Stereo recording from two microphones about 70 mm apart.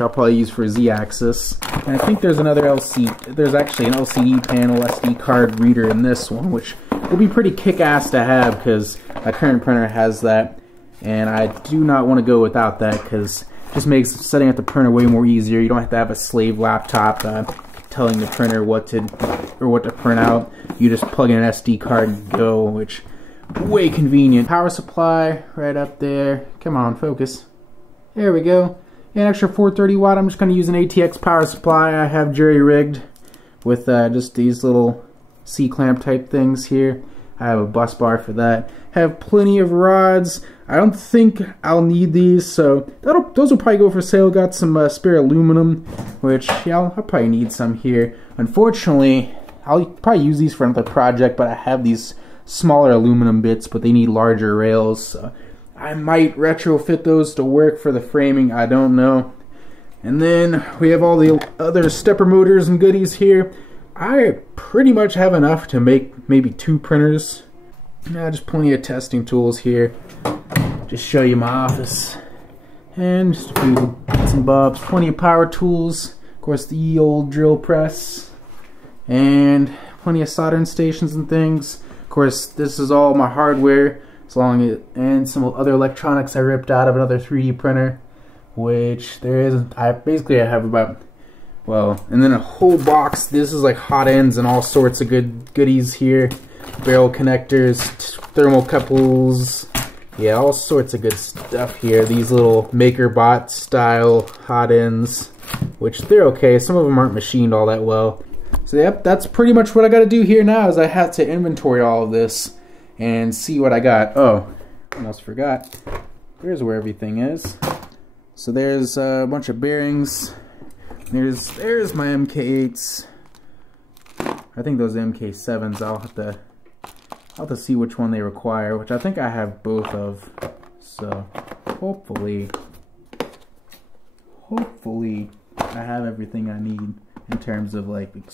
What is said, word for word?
I'll probably use for Z-axis. And I think there's another L C D, there's actually an L C D panel S D card reader in this one, which will be pretty kick-ass to have because my current printer has that. And I do not want to go without that because it just makes setting up the printer way more easier. You don't have to have a slave laptop uh, telling the printer what to or what to print out. You just plug in an S D card and go, which is way convenient. Power supply right up there. Come on, focus. There we go. An extra four thirty watt. I'm just going to use an A T X power supply I have jury-rigged with uh, just these little C-clamp type things here. I have a bus bar for that. Have plenty of rods. I don't think I'll need these, so that'll, those will probably go for sale. Got some uh, spare aluminum, which yeah, I'll, I'll probably need some here. Unfortunately, I'll probably use these for another project, but I have these smaller aluminum bits, but they need larger rails. So I might retrofit those to work for the framing, I don't know. And then we have all the other stepper motors and goodies here. I pretty much have enough to make maybe two printers. Now just plenty of testing tools here. Just show you my office. And just a few bits and bobs. Plenty of power tools. Of course the old drill press. And plenty of soldering stations and things. Of course this is all my hardware. As long as, and some other electronics I ripped out of another three D printer, which there is, I basically I have about, well, and then a whole box. This is like hot ends and all sorts of good goodies here. Barrel connectors, thermocouples, yeah, all sorts of good stuff here. These little MakerBot style hot ends, which they're okay. Some of them aren't machined all that well. So yep, that's pretty much what I got to do here now. Is I have to inventory all of this and see what I got. Oh, almost forgot. There's where everything is. So there's a bunch of bearings. There's there's my M K eights. I think those M K sevens. I'll have to I'll have to see which one they require, which I think I have both of. So hopefully, hopefully I have everything I need in terms of like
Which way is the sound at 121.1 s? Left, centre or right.
Left.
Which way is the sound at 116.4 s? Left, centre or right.
Left.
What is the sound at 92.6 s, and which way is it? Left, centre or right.
Speech, centre.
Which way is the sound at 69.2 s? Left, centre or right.
Centre.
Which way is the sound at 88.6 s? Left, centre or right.
Centre.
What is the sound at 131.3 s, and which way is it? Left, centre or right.
Chopping, centre.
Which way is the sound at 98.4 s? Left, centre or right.
Centre.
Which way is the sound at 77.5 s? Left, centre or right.
Centre.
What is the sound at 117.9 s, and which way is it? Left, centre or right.
Speech, left.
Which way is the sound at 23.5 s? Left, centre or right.
Left.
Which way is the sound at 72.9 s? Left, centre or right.
Centre.